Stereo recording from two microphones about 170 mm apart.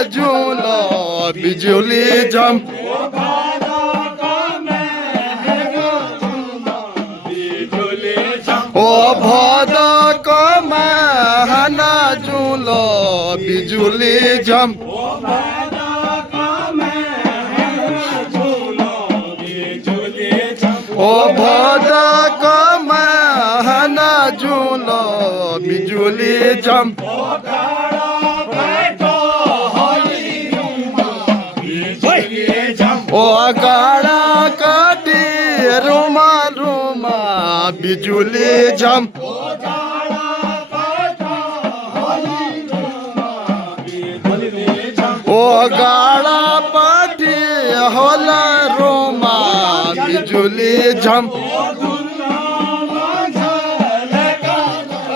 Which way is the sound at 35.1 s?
15° right (ahead or behind).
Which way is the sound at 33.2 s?
35° right (ahead or behind).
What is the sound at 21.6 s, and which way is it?
Music, 15° right (ahead or behind).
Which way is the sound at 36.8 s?
30° right (ahead or behind).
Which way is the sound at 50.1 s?
25° right (ahead or behind).